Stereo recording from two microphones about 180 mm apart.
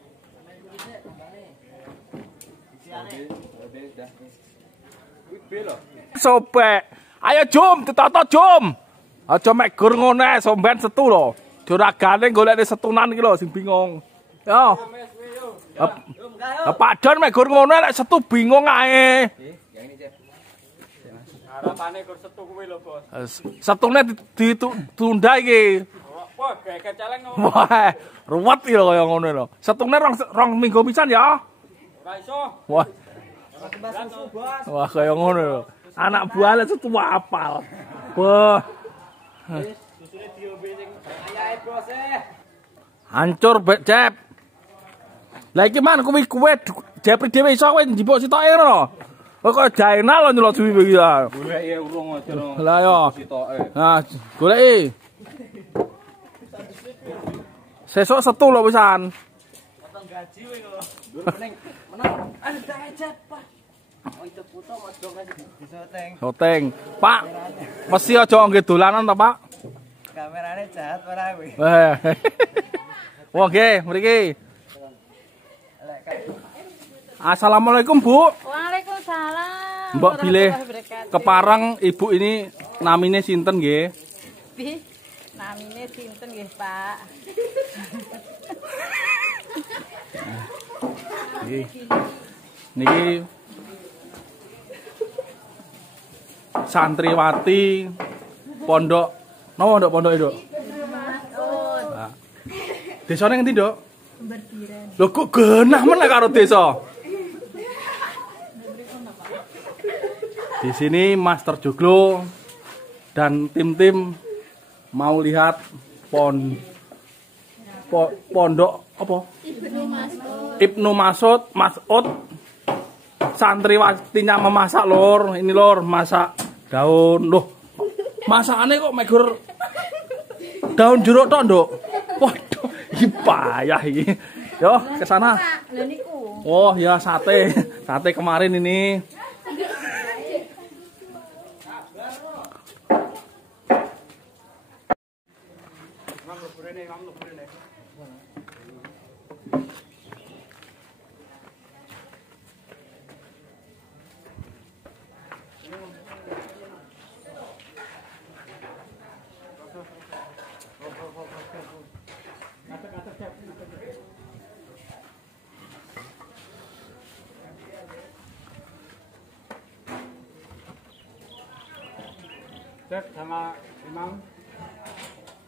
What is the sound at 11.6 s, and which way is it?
A man's voice, centre (ahead or behind).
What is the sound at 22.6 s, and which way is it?
Speech, centre (ahead or behind).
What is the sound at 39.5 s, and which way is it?
Speech, 5° right (ahead or behind).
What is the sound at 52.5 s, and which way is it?
Speech, 25° right (ahead or behind).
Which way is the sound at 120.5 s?
10° right (ahead or behind).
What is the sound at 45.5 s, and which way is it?
A man's voice, 20° right (ahead or behind).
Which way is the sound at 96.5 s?
Centre (ahead or behind).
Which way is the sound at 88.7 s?
10° right (ahead or behind).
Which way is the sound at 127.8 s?
15° right (ahead or behind).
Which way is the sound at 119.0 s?
30° right (ahead or behind).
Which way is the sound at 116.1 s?
5° left (ahead or behind).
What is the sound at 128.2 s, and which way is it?
Speech, 30° right (ahead or behind).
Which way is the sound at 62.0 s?
15° left (ahead or behind).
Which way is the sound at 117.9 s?
15° left (ahead or behind).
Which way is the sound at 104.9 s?
Centre (ahead or behind).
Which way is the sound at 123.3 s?
15° right (ahead or behind).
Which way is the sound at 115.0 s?
20° right (ahead or behind).